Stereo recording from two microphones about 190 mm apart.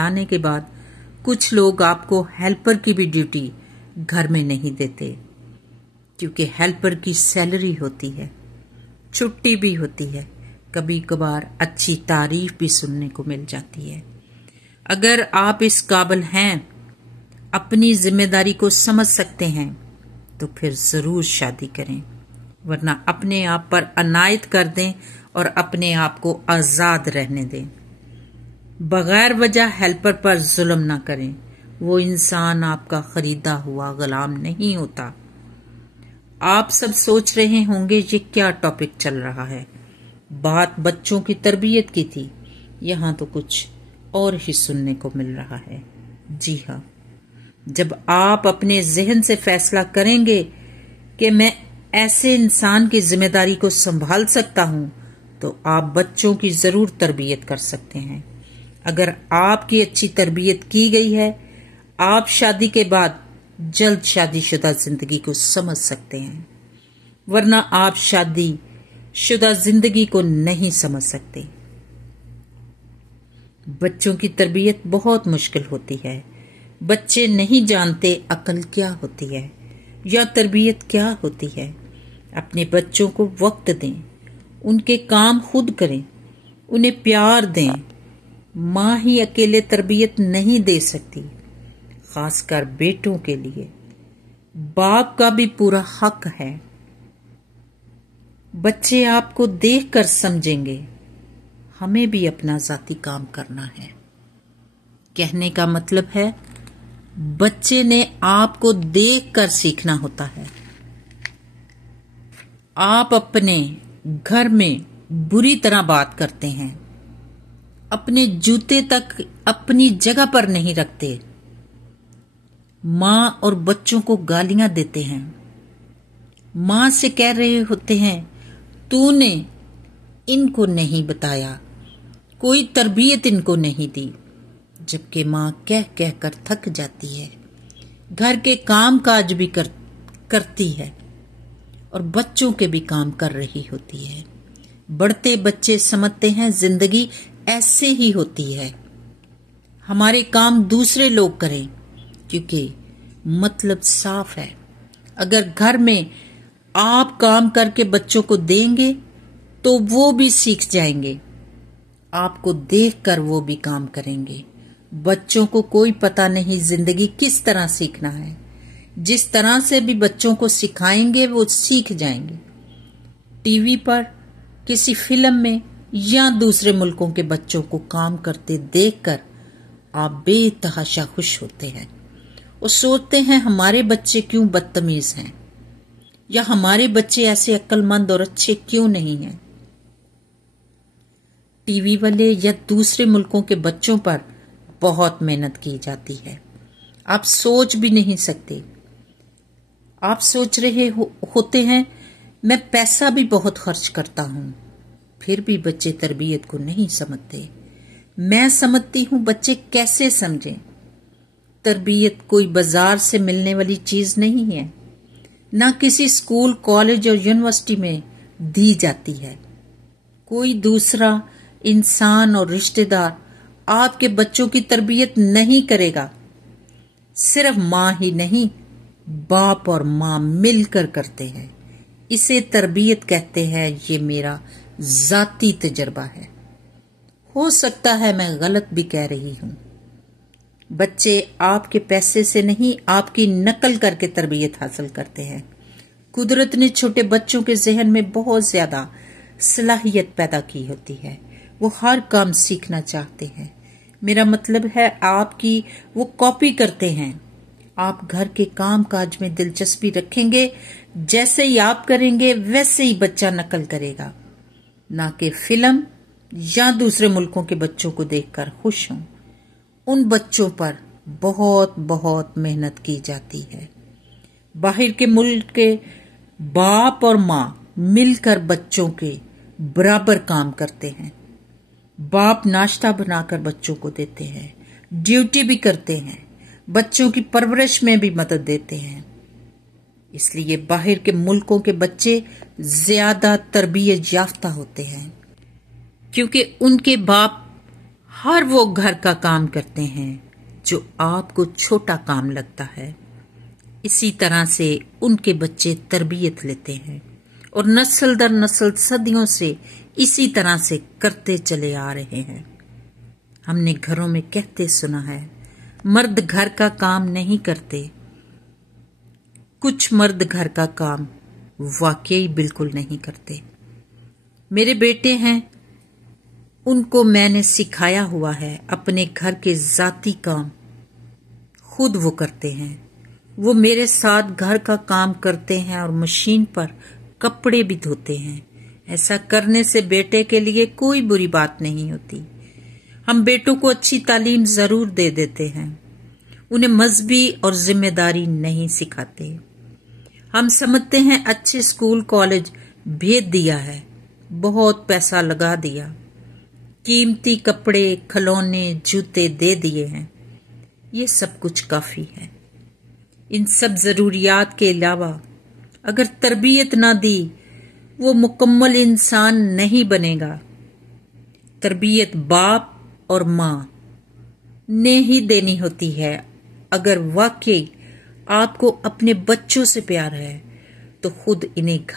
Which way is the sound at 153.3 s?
20° right (ahead or behind).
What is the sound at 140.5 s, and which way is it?
A woman's voice, 65° right (ahead or behind).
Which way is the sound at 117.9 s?
20° right (ahead or behind).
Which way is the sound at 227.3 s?
20° right (ahead or behind).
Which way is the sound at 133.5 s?
60° right (ahead or behind).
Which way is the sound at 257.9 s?
20° right (ahead or behind).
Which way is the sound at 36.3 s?
15° right (ahead or behind).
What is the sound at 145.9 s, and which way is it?
Speech, 15° right (ahead or behind).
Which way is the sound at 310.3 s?
15° right (ahead or behind).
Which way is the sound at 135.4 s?
65° right (ahead or behind).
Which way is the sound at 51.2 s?
10° right (ahead or behind).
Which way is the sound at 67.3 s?
15° right (ahead or behind).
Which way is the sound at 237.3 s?
20° right (ahead or behind).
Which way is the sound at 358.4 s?
15° right (ahead or behind).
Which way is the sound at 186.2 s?
25° right (ahead or behind).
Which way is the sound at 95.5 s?
20° right (ahead or behind).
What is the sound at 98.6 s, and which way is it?
A woman's voice, 15° right (ahead or behind).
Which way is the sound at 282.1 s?
10° right (ahead or behind).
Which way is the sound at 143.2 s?
65° right (ahead or behind).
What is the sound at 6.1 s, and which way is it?
A woman's voice, 20° right (ahead or behind).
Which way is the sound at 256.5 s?
10° right (ahead or behind).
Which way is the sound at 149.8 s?
20° right (ahead or behind).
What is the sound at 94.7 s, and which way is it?
Speech, 15° right (ahead or behind).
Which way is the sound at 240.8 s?
15° right (ahead or behind).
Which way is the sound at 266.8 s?
20° right (ahead or behind).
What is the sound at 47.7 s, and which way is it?
Speech, 15° right (ahead or behind).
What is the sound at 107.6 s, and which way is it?
Speech, 75° right (ahead or behind).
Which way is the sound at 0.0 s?
15° right (ahead or behind).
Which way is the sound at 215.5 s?
20° right (ahead or behind).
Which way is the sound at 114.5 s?
65° right (ahead or behind).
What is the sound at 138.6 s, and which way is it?
Speech, 20° right (ahead or behind).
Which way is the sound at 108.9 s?
85° right.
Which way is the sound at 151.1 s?
25° right (ahead or behind).